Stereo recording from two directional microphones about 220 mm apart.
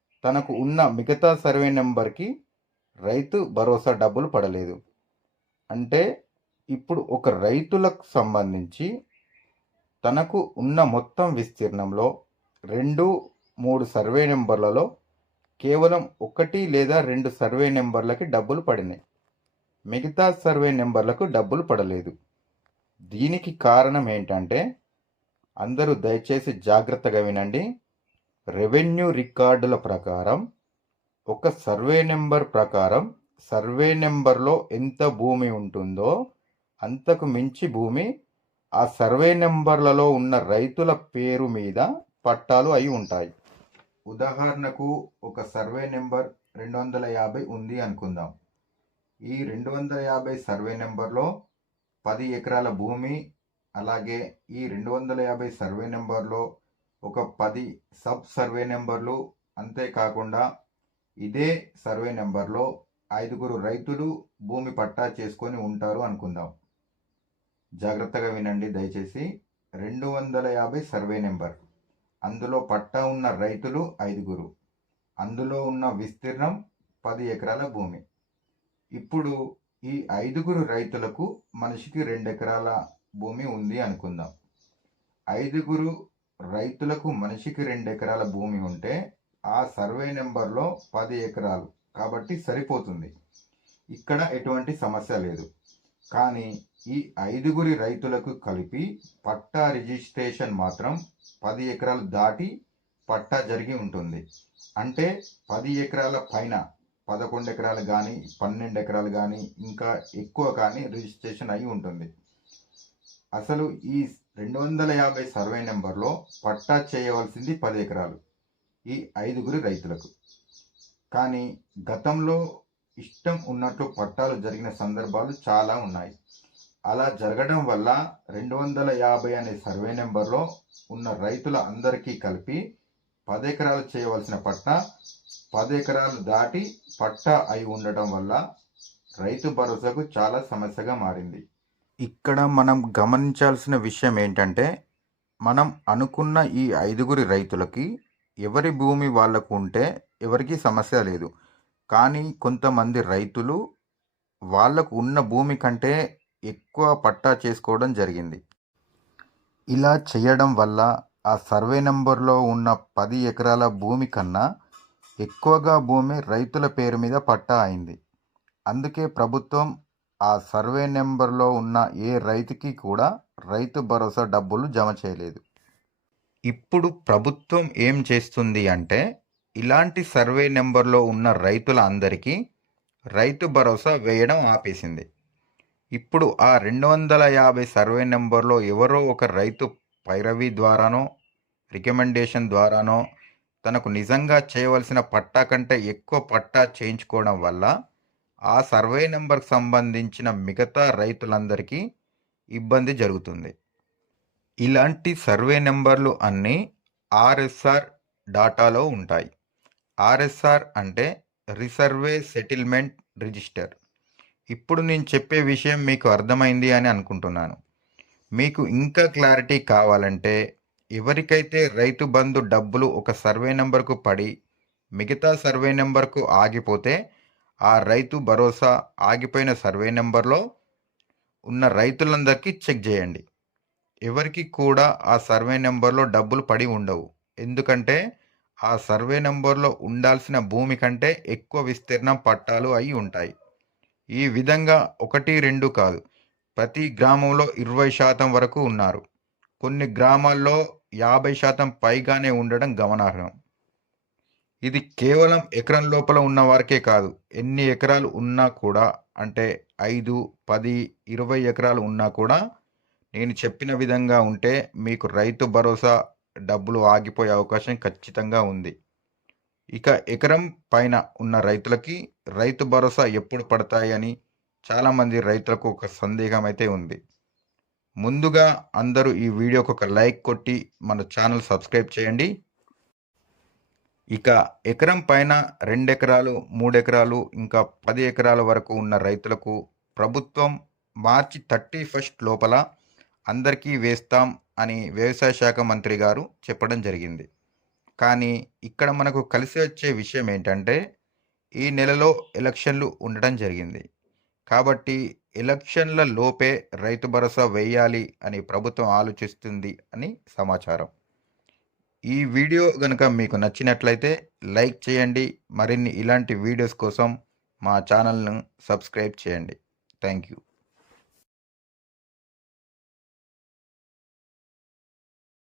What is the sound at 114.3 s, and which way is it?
Speech, 40° right (ahead or behind).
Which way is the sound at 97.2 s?
40° right (ahead or behind).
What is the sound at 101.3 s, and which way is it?
Speech, 40° right (ahead or behind).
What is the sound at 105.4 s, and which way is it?
Speech, 40° right (ahead or behind).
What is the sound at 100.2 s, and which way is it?
Speech, 40° right (ahead or behind).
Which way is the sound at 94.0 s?
40° right (ahead or behind).